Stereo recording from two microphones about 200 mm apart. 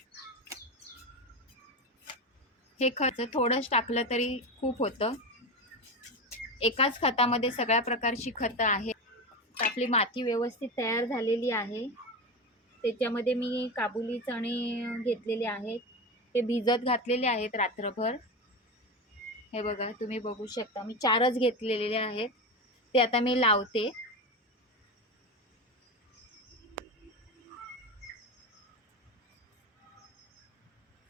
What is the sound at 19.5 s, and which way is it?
A woman's voice, 30° left (ahead or behind).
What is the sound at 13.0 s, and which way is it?
A woman's voice, 10° left (ahead or behind).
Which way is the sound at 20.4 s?
20° left (ahead or behind).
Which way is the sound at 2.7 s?
35° left (ahead or behind).